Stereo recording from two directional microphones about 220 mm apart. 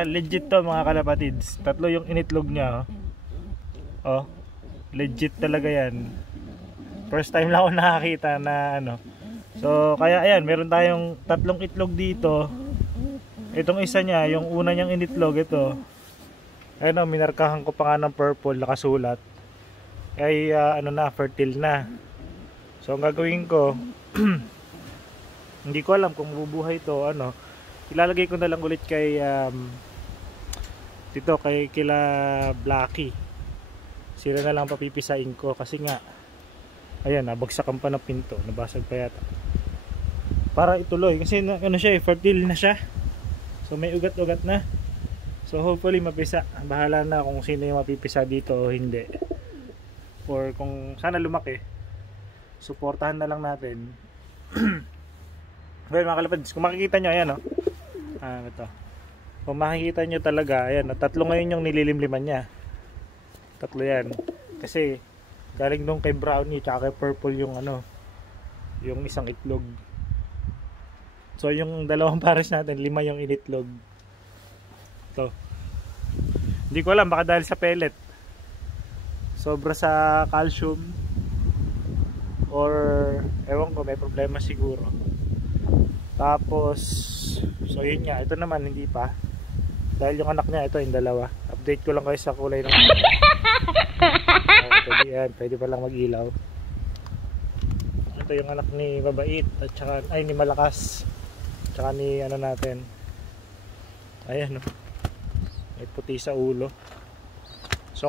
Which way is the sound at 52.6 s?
15° right (ahead or behind).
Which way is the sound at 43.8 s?
35° right (ahead or behind).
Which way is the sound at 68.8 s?
10° right (ahead or behind).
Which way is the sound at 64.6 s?
10° left (ahead or behind).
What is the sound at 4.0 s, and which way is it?
A man's voice, 5° right (ahead or behind).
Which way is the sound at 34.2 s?
25° right (ahead or behind).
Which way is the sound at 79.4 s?
15° right (ahead or behind).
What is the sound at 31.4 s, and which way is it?
Speech, 25° right (ahead or behind).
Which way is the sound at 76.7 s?
Centre (ahead or behind).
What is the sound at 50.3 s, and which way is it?
Speech, centre (ahead or behind).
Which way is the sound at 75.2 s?
45° right (ahead or behind).